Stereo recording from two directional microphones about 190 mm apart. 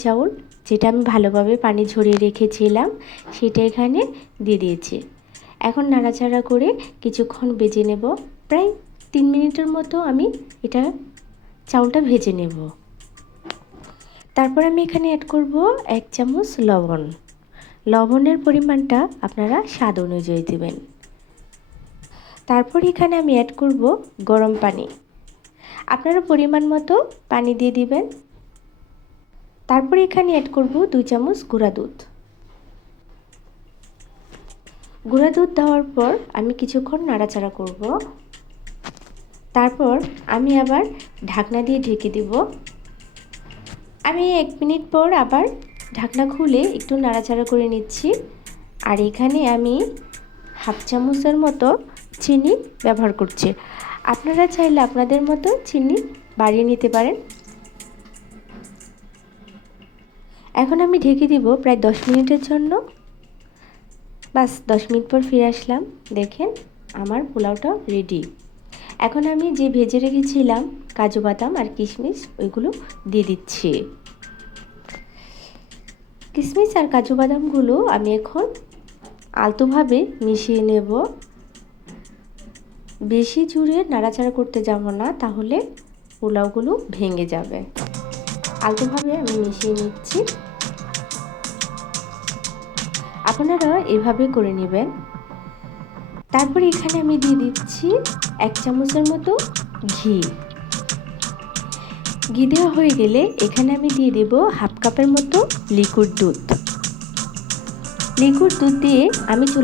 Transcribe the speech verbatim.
চাউল যেটা আমি ভালোভাবে পানি ঝরিয়ে রেখেছিলাম সেটা এখানে দিয়ে দিয়েছি। এখন নাড়াচাড়া করে কিছুক্ষণ ভেজে নেব। প্রায় তিন মিনিটের মতো আমি এটা চাউলটা ভেজে নেব। তারপর আমি এখানে অ্যাড করব এক চামচ লবণ। লবণের পরিমাণটা আপনারা স্বাদ অনুযায়ী দেবেন। তারপর এখানে আমি অ্যাড করব গরম পানি। আপনারা পরিমাণ মতো পানি দিয়ে দিবেন। তারপর এখানে অ্যাড করব দুই চামচ গুঁড়া দুধ। গুঁড়া দুধ দেওয়ার পর আমি কিছুক্ষণ নাড়াচাড়া করব। তারপর আমি আবার ঢাকনা দিয়ে ঢেকে দেব। আমি এক মিনিট পর আবার ঢাকনা খুলে একটু নাড়াচাড়া করে নিচ্ছি। আর এখানে আমি হাফ চামচের মতো চিনি ব্যবহার করছি। আপনারা চাইলে আপনাদের মতো চিনি বাড়িয়ে নিতে পারেন। এখন আমি ঢেকে দিব প্রায় দশ মিনিটের জন্য। বাস দশ মিনিট পর ফিরে আসলাম। দেখেন আমার পোলাওটা রেডি। এখন আমি যে ভেজে রেখেছিলাম কাজু বাদাম আর কিশমিশ ওইগুলো দিয়ে দিচ্ছি। কিশমিশ আর কাজু বাদামগুলো আমি এখন আলতোভাবে মিশিয়ে নেব। বেশি জোরে নাড়াচাড়া করতে যাব না, তাহলে পোলাওগুলো ভেঙে যাবে। আলতোভাবে আমি মিশিয়ে নিচ্ছি। আপনারা এভাবে করে নেবেন। তারপর এখানে আমি দিয়ে দিচ্ছি এক চামচের মতো ঘি। ঘি দেওয়া হয়ে গেলে এখানে আমি দিয়ে দেব হাফ কাপের মতো লিকুইড দুধ। লিকুইড দুধ দিয়ে আমি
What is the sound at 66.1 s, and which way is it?
Speech, 30° left (ahead or behind).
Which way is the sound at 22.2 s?
25° left (ahead or behind).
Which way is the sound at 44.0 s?
35° left (ahead or behind).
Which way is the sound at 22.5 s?
40° left (ahead or behind).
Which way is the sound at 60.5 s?
35° left (ahead or behind).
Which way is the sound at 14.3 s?
40° left (ahead or behind).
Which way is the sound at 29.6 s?
35° left (ahead or behind).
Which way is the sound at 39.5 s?
30° left (ahead or behind).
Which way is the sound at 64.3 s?
40° left (ahead or behind).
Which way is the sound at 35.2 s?
30° left (ahead or behind).